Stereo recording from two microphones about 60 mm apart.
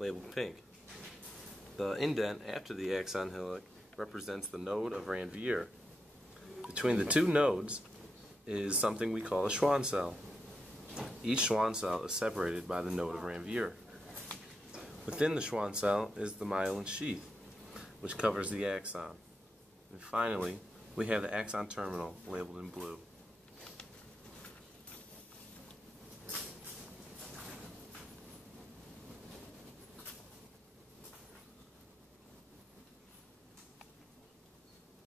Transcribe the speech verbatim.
labeled pink. The indent after the axon hillock represents the node of Ranvier. Between the two nodes is something we call a Schwann cell. Each Schwann cell is separated by the node of Ranvier. Within the Schwann cell is the myelin sheath, which covers the axon. And finally, we have the axon terminal labeled in blue.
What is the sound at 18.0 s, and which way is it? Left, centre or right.
Speech, centre.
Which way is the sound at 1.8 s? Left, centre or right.
Centre.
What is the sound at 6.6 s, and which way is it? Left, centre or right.
Speech, centre.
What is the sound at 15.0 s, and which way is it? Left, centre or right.
Speech, centre.